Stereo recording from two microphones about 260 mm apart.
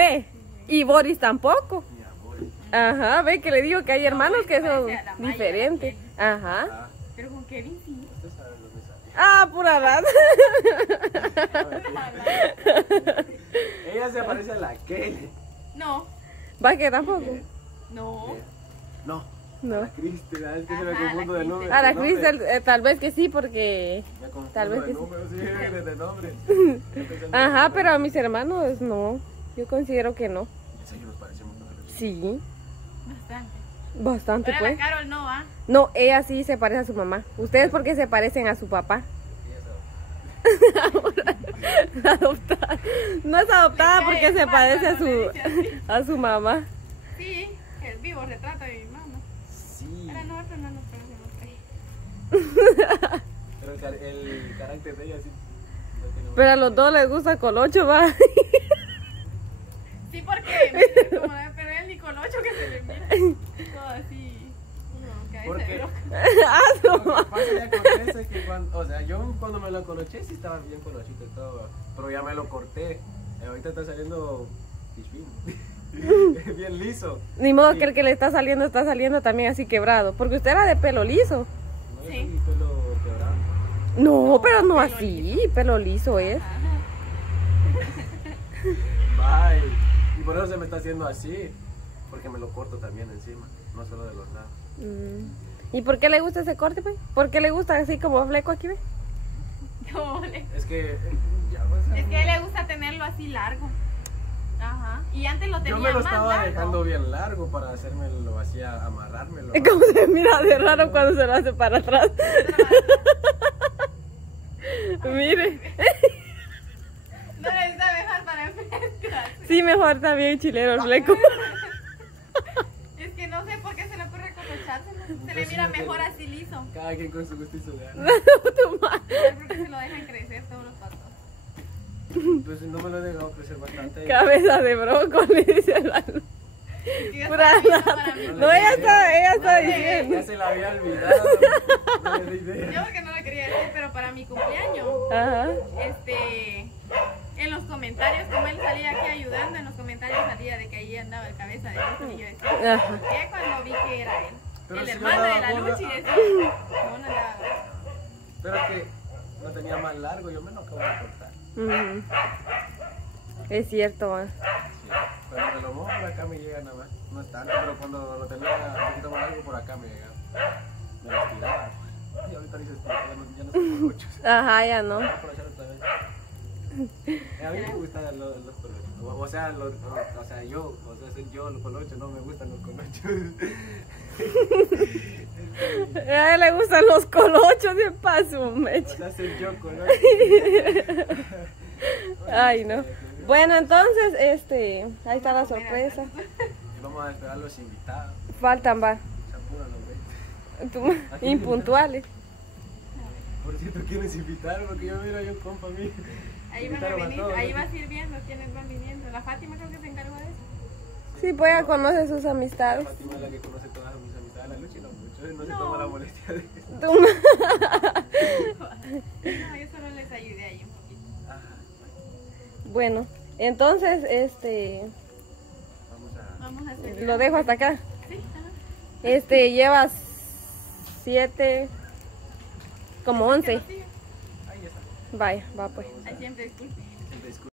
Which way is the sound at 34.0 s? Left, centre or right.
Centre.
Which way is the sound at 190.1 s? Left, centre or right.
Centre.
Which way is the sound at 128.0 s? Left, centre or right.
Centre.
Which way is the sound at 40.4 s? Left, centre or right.
Centre.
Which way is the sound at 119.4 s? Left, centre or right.
Centre.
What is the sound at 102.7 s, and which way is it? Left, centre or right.
A woman's voice, centre.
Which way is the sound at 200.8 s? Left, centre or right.
Centre.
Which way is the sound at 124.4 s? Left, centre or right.
Centre.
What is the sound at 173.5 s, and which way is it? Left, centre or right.
A woman's voice, centre.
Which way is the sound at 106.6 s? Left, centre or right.
Centre.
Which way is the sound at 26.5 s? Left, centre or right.
Centre.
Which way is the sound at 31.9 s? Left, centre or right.
Centre.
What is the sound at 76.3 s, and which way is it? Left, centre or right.
A man's voice, centre.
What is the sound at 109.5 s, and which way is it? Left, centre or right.
Speech, centre.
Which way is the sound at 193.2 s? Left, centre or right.
Centre.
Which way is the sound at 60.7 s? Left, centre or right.
Centre.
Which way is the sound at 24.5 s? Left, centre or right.
Centre.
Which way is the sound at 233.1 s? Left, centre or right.
Centre.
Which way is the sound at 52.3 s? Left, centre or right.
Centre.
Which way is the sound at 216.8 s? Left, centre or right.
Centre.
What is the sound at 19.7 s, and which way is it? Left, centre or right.
Speech, centre.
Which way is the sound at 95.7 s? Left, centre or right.
Centre.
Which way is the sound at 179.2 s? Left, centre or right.
Centre.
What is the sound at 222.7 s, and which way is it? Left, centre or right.
A woman's voice, centre.